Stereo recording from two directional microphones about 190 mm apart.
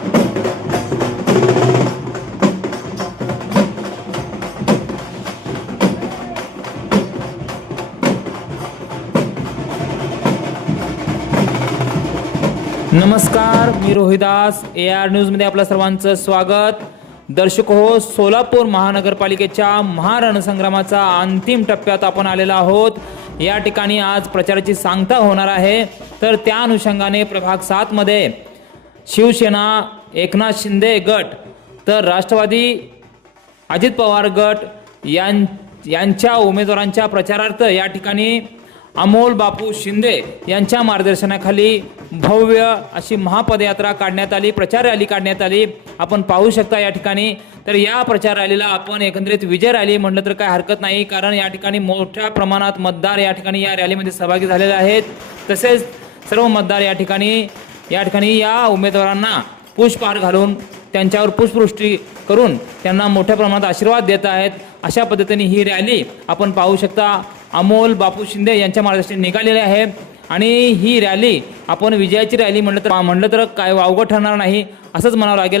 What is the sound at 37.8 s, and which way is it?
A man's voice, 60° left (ahead or behind).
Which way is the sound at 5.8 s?
25° right (ahead or behind).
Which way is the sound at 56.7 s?
60° left (ahead or behind).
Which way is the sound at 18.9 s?
60° left (ahead or behind).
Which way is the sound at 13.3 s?
55° left (ahead or behind).